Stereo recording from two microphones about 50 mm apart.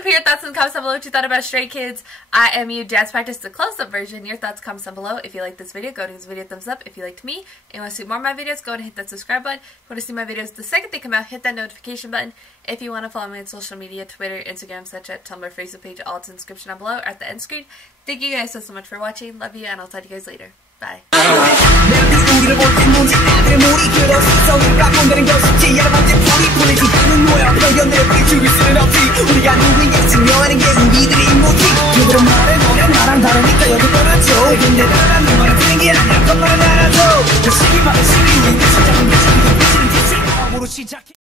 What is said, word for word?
Put your thoughts in the comments down below what you thought about Stray Kids. I Am You Dance Practice, the close-up version. Your thoughts, comments down below. If you like this video, go to this video a thumbs up. If you liked me and you want to see more of my videos, go ahead and hit that subscribe button. If you want to see my videos the second they come out, hit that notification button. If you want to follow me on social media, Twitter, Instagram, Snapchat, Tumblr, Facebook page, all it's in the description down below or at the end screen. Thank you guys so, so much for watching. Love you, and I'll talk to you guys later. Bye.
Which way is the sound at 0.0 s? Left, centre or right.
Left.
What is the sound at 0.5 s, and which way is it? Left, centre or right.
A woman's voice, centre.